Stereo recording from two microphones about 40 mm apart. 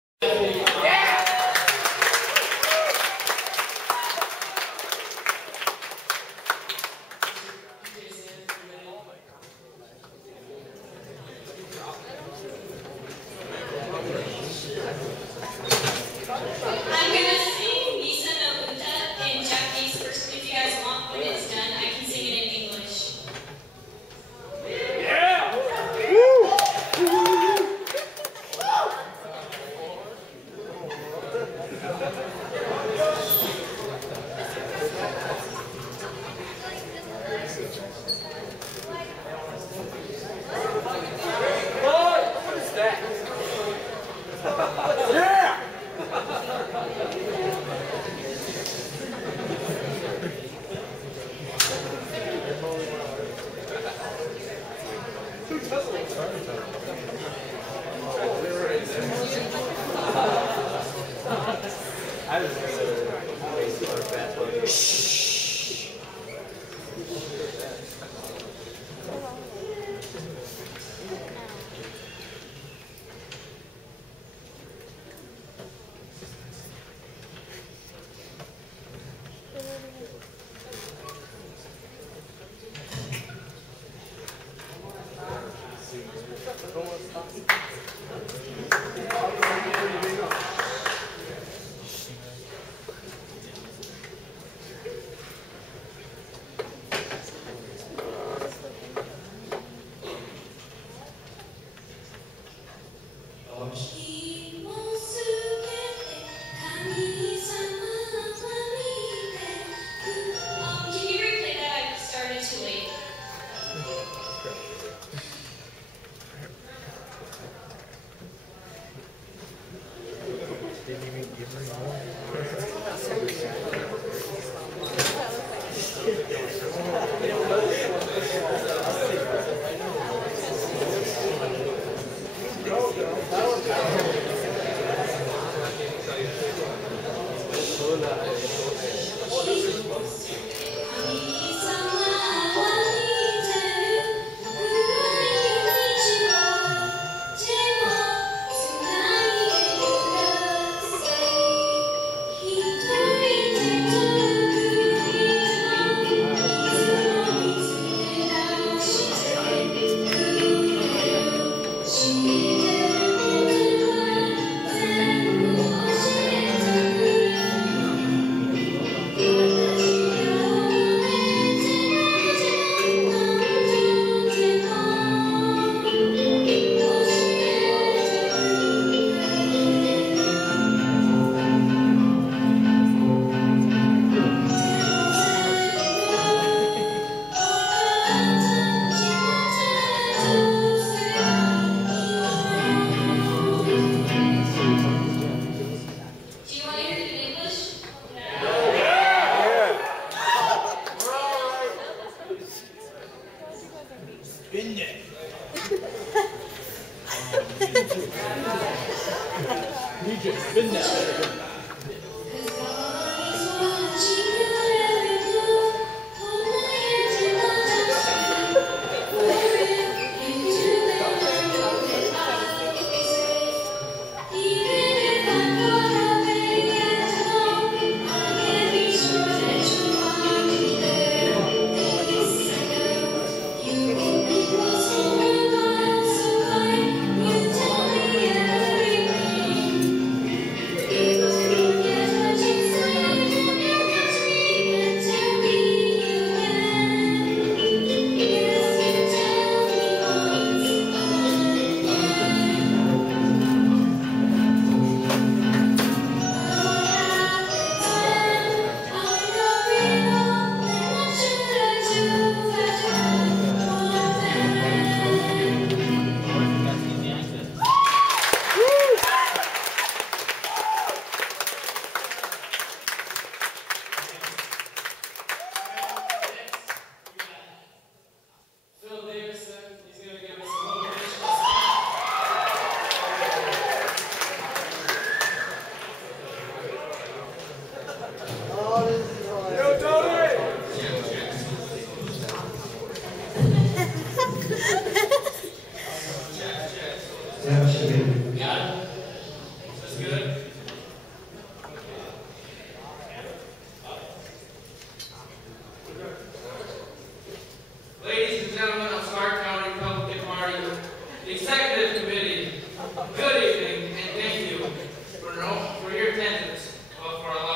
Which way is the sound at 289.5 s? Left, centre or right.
Centre.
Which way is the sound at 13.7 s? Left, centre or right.
Centre.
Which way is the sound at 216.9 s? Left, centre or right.
Centre.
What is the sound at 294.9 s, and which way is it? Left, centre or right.
Laughter, centre.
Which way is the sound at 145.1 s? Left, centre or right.
Centre.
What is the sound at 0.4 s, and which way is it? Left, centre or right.
Clapping, centre.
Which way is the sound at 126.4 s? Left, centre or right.
Centre.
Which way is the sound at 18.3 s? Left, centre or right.
Centre.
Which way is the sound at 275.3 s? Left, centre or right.
Left.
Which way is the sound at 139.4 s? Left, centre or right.
Centre.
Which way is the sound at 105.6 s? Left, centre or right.
Centre.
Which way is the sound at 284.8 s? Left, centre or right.
Right.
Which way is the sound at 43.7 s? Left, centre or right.
Centre.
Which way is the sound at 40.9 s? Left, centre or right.
Centre.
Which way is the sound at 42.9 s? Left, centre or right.
Centre.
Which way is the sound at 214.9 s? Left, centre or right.
Centre.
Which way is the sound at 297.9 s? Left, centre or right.
Centre.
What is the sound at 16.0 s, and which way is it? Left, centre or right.
Bird, centre.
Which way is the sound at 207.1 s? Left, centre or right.
Left.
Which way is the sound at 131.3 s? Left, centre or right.
Centre.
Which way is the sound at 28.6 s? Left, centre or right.
Centre.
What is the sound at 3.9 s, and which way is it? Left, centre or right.
Applause, left.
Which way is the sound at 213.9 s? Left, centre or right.
Centre.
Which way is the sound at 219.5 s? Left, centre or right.
Centre.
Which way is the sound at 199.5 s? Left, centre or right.
Centre.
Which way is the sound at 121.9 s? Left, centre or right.
Centre.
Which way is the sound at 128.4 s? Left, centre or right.
Centre.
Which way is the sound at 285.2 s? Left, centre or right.
Centre.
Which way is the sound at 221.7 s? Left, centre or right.
Centre.